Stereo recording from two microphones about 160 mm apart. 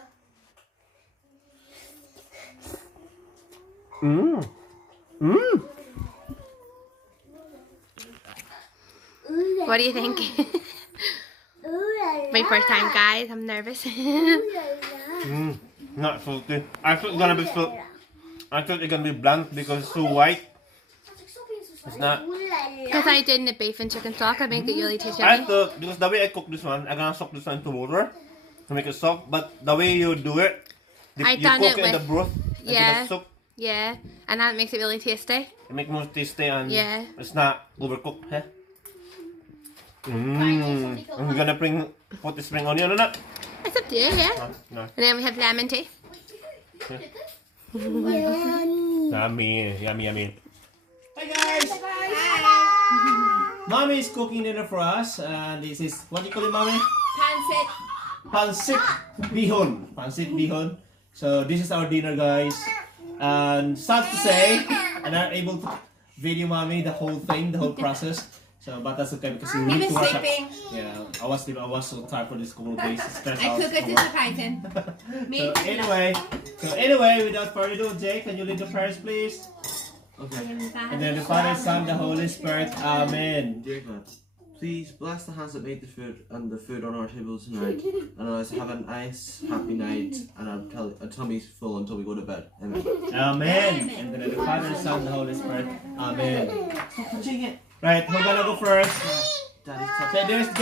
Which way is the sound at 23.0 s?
20° right (ahead or behind).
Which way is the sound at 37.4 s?
15° left (ahead or behind).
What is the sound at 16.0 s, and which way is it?
A man's voice, 5° left (ahead or behind).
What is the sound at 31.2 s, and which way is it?
A woman's voice, 30° right (ahead or behind).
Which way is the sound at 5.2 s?
25° left (ahead or behind).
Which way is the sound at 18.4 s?
15° left (ahead or behind).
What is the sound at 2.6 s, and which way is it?
Wheeze, 20° left (ahead or behind).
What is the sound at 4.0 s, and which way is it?
Speech, 10° left (ahead or behind).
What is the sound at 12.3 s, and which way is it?
A child's voice, 10° right (ahead or behind).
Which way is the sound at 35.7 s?
15° left (ahead or behind).